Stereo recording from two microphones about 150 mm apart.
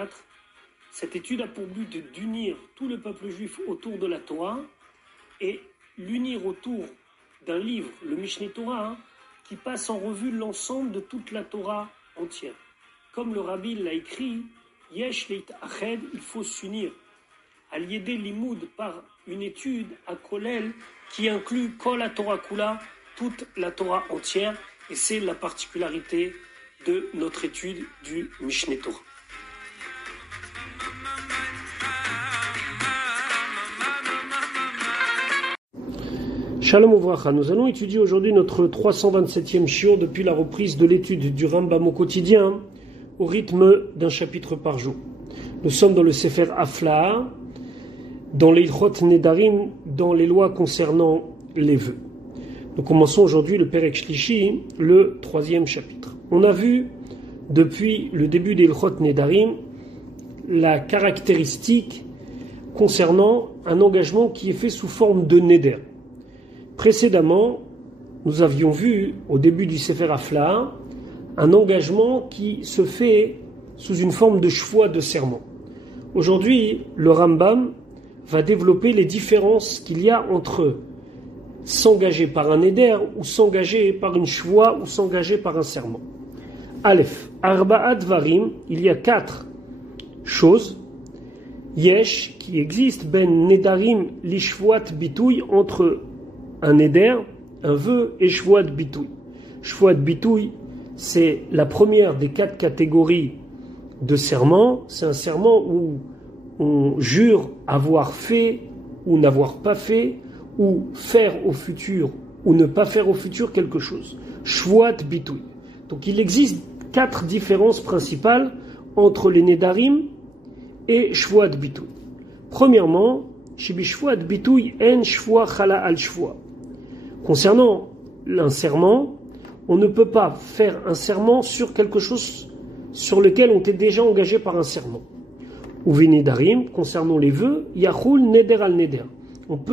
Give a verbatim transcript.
Cette étude a pour but d'unir tout le peuple juif autour de la Torah et l'unir autour d'un livre, le Mishneh Torah, hein, qui passe en revue l'ensemble de toute la Torah entière. Comme le Rabbi l'a écrit, Yesh leit ached, il faut s'unir. Al-Yedé Limoud, par une étude à Kolel qui inclut Kol HaTorah Kula, toute la Torah entière, et c'est la particularité de notre étude du Mishneh Torah. Shalom Uvracha, nous allons étudier aujourd'hui notre trois cent vingt-septième shiur depuis la reprise de l'étude du Rambam au quotidien, au rythme d'un chapitre par jour. Nous sommes dans le Sefer Aflaah, dans les Ilchot Nedarim, dans les lois concernant les vœux. Nous commençons aujourd'hui le Perek Shlishi, le troisième chapitre. On a vu, depuis le début des Ilchot Nedarim, la caractéristique concernant un engagement qui est fait sous forme de Neder. Précédemment, nous avions vu, au début du Sefer Aflaah, un engagement qui se fait sous une forme de shvoua, de serment. Aujourd'hui, le Rambam va développer les différences qu'il y a entre s'engager par un neder ou s'engager par une shvoua ou s'engager par un serment. Aleph, Arba'at Dvarim, il y a quatre choses. Yesh, qui existe, ben nedarim lishvoat bitouy, entre un neder, un vœu et shvoat bitouy. Shvoat bitouy, c'est la première des quatre catégories de serment. C'est un serment où on jure avoir fait ou n'avoir pas fait, ou faire au futur ou ne pas faire au futur quelque chose. Shvoat bitouy. Donc il existe quatre différences principales entre les nedarim et shvoat bitouy. Premièrement, shebi shvoat bitouy en shvoua chala al shvoua. Concernant un serment, on ne peut pas faire un serment sur quelque chose sur lequel on est déjà engagé par un serment. Ou nedarim, concernant les vœux, yachul neder al neder. On peut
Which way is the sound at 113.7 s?
15° right (ahead or behind).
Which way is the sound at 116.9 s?
20° right (ahead or behind).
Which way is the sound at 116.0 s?
35° right (ahead or behind).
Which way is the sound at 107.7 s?
20° right (ahead or behind).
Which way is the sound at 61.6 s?
30° right (ahead or behind).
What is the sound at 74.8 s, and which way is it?
A man's voice, 45° right (ahead or behind).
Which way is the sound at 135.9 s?
25° right (ahead or behind).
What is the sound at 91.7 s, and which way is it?
A man's voice, 30° right (ahead or behind).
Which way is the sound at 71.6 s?
40° right (ahead or behind).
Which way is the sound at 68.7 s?
45° right (ahead or behind).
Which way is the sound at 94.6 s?
35° right (ahead or behind).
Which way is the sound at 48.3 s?
45° right (ahead or behind).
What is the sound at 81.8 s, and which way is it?
A man's voice, 40° right (ahead or behind).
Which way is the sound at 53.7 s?
45° right (ahead or behind).